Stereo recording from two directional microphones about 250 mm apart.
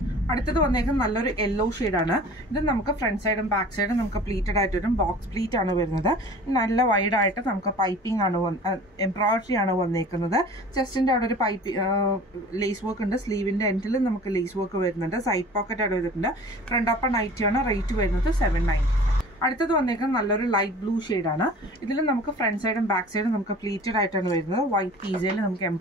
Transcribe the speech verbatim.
അടുത്തത് വന്നേക്കുന്നത് നല്ലൊരു യെല്ലോ ഷെയ്ഡാണ്. ഇത് നമുക്ക് ഫ്രണ്ട് സൈഡും ബാക്ക് സൈഡും നമുക്ക് പ്ലീറ്റഡ് ആയിട്ട് വരും. ബോക്സ് പ്ലീറ്റ് ആണ് വരുന്നത്. നല്ല വൈഡായിട്ട് നമുക്ക് പൈപ്പിംഗ് ആണ് എംബ്രോയിഡറി ആണ് വന്നേക്കുന്നത്. ചെസ്റ്റിൻ്റെ അവിടെ ഒരു പൈപ്പ് ലേസ് വർക്ക് ഉണ്ട്. സ്ലീവിൻ്റെ എൻഡിലും നമുക്ക് ലേസ് വർക്ക് വരുന്നുണ്ട്. സൈഡ് പോക്കറ്റ് അവിടെ വരുന്നുണ്ട്. Front upper നൈറ്റിയാണ്. റേറ്റ് വരുന്നത് സെവൻ നയൻറ്റി. അടുത്തത് വന്നേക്കുന്നത് നല്ലൊരു ലൈറ്റ് ബ്ലൂ ഷെയ്ഡാണ്. ഇതിൽ നമുക്ക് ഫ്രണ്ട് സൈഡും ബാക്ക് സൈഡും നമുക്ക് പ്ലീറ്റഡ് ആയിട്ടാണ് വരുന്നത്. വൈറ്റ് പീസയിൽ നമുക്ക്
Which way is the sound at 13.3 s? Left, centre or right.
Centre.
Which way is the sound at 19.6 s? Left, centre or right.
Centre.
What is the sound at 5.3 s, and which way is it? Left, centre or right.
Speech, centre.